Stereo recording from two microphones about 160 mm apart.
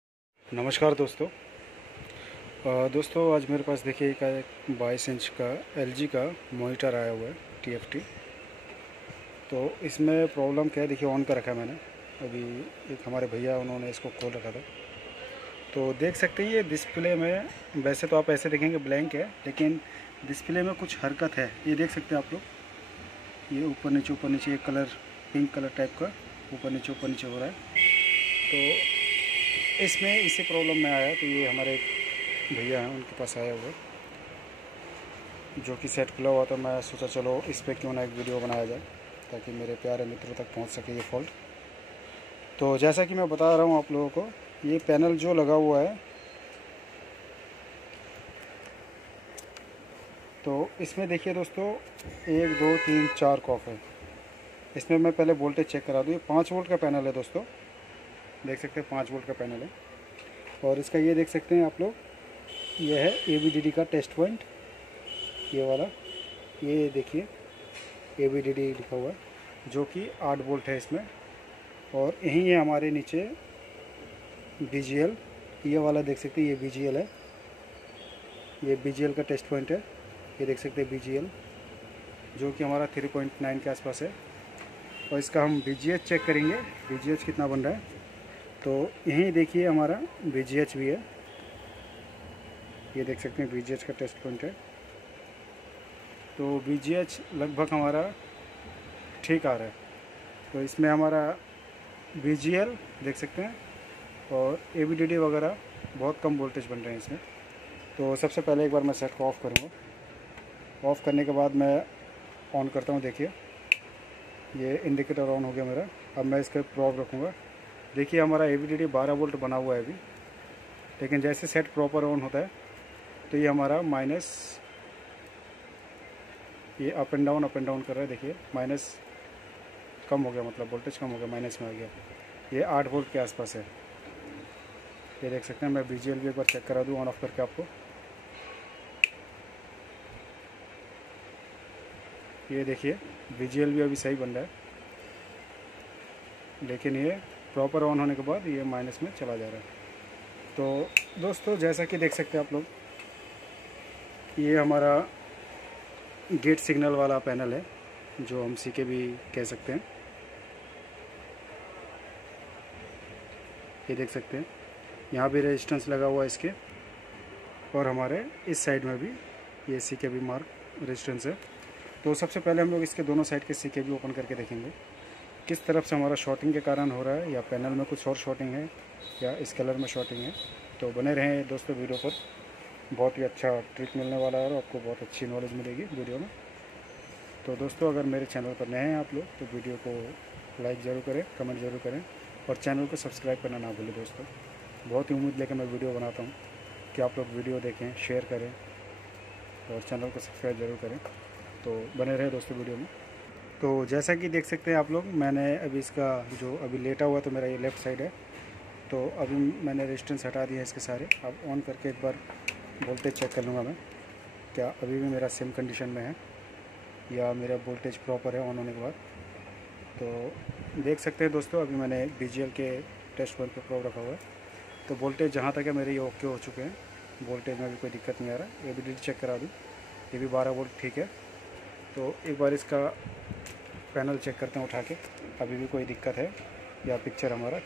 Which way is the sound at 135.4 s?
5° right (ahead or behind).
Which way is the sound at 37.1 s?
Centre (ahead or behind).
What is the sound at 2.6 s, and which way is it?
Speech, 10° right (ahead or behind).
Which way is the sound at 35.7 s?
15° left (ahead or behind).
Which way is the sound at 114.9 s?
20° right (ahead or behind).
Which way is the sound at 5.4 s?
Centre (ahead or behind).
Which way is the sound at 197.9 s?
10° right (ahead or behind).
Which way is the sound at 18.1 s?
15° right (ahead or behind).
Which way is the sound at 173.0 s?
5° right (ahead or behind).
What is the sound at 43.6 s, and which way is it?
Speech, 10° left (ahead or behind).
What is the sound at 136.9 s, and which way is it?
Speech, 5° right (ahead or behind).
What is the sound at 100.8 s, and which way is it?
Speech, 10° right (ahead or behind).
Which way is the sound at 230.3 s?
5° right (ahead or behind).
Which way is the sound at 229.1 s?
Centre (ahead or behind).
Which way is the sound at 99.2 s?
Centre (ahead or behind).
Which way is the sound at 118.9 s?
5° right (ahead or behind).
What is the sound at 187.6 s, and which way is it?
Speech, 10° right (ahead or behind).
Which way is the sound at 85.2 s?
Centre (ahead or behind).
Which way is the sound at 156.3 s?
5° left (ahead or behind).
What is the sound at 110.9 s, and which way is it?
Speech, centre (ahead or behind).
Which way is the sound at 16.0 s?
5° left (ahead or behind).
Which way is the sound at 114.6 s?
5° right (ahead or behind).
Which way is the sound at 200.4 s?
Centre (ahead or behind).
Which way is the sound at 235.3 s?
15° left (ahead or behind).